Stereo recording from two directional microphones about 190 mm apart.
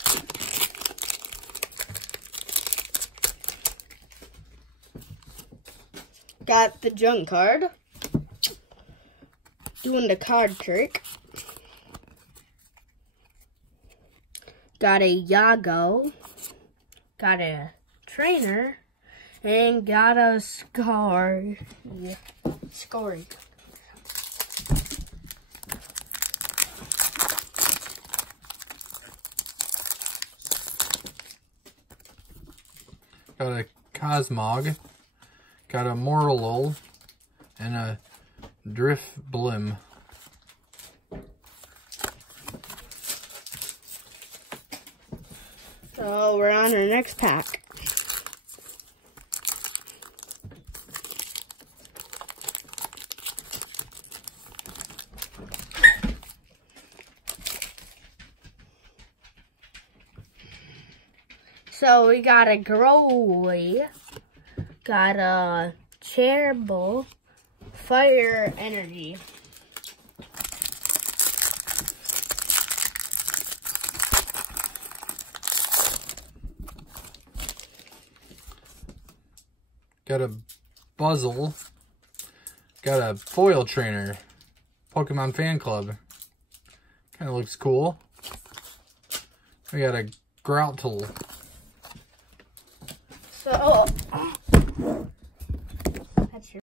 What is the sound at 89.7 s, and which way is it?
Speech, 5° right (ahead or behind).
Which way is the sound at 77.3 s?
25° right (ahead or behind).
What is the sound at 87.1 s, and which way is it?
Speech, 5° right (ahead or behind).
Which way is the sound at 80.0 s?
5° right (ahead or behind).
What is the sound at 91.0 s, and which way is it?
Speech, 15° right (ahead or behind).